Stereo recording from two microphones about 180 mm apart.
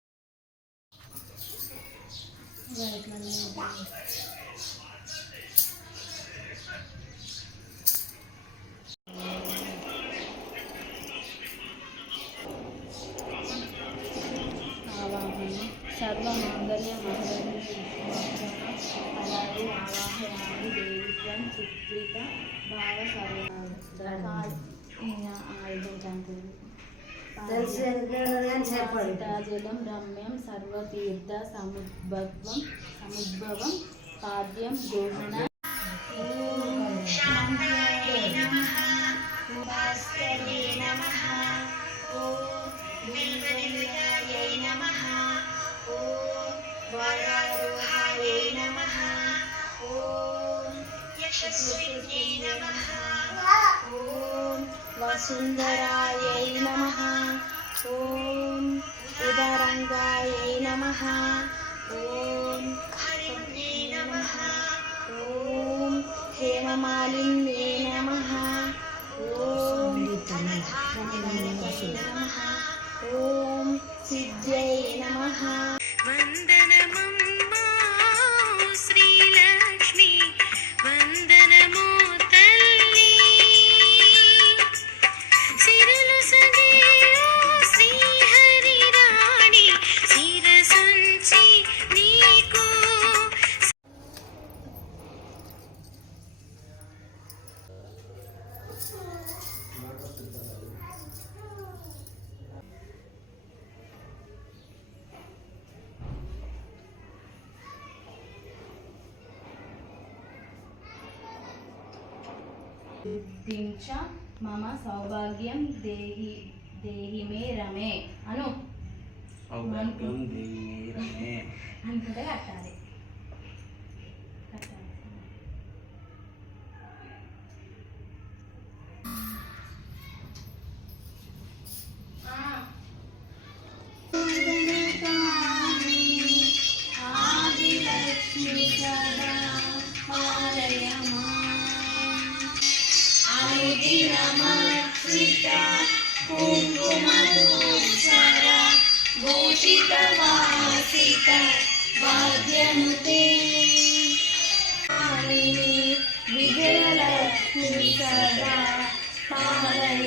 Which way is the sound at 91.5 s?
15° left (ahead or behind).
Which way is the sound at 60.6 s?
Centre (ahead or behind).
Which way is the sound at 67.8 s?
Centre (ahead or behind).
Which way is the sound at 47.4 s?
Centre (ahead or behind).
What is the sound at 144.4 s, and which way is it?
Child singing, centre (ahead or behind).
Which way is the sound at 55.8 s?
15° right (ahead or behind).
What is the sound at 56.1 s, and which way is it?
Music, centre (ahead or behind).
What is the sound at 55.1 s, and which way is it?
Music, centre (ahead or behind).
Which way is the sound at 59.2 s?
Centre (ahead or behind).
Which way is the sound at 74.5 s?
Centre (ahead or behind).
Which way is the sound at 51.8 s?
Centre (ahead or behind).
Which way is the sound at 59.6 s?
Centre (ahead or behind).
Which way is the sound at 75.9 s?
15° left (ahead or behind).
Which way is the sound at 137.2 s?
Centre (ahead or behind).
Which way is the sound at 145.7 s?
Centre (ahead or behind).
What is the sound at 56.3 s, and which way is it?
Speech, 15° right (ahead or behind).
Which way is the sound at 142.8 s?
Centre (ahead or behind).